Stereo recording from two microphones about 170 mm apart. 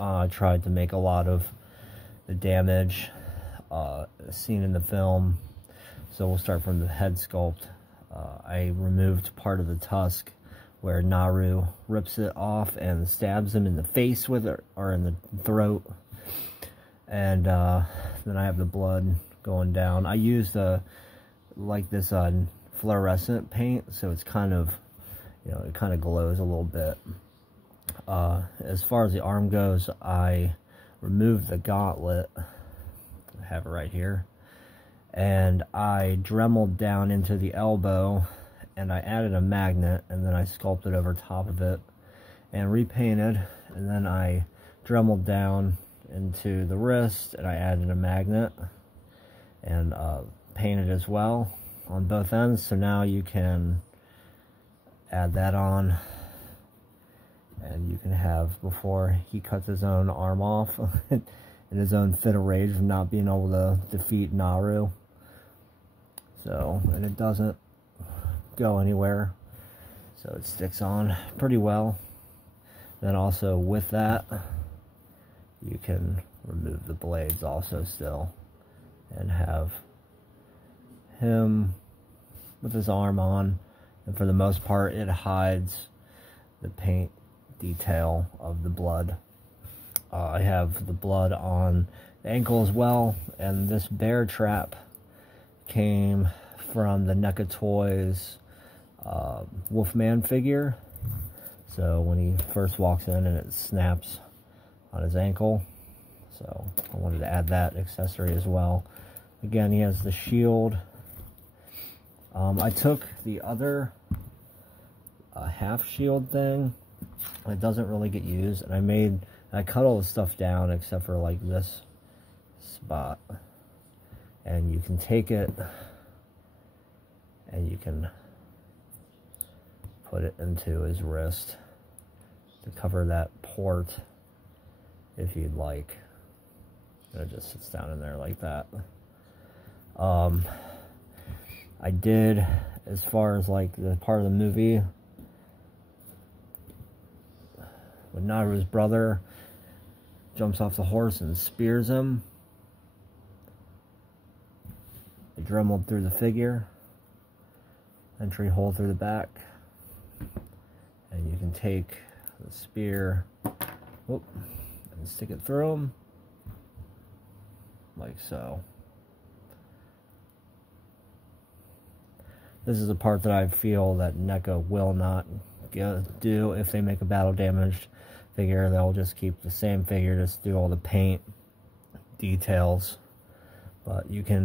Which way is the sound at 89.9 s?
5° left (ahead or behind).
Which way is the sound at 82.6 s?
5° right (ahead or behind).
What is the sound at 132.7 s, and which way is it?
Speech, 5° right (ahead or behind).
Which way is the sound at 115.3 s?
30° right (ahead or behind).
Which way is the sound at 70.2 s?
Centre (ahead or behind).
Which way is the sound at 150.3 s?
5° left (ahead or behind).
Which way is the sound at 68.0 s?
25° right (ahead or behind).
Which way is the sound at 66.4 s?
15° right (ahead or behind).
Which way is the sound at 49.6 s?
10° left (ahead or behind).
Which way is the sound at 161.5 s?
Centre (ahead or behind).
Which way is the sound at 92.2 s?
5° left (ahead or behind).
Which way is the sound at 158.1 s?
15° right (ahead or behind).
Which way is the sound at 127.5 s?
Centre (ahead or behind).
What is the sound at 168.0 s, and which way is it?
Speech, 5° right (ahead or behind).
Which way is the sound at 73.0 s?
Centre (ahead or behind).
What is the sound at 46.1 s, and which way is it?
Speech, 5° left (ahead or behind).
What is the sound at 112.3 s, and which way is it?
Speech, 20° left (ahead or behind).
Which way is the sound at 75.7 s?
5° right (ahead or behind).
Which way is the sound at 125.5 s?
Centre (ahead or behind).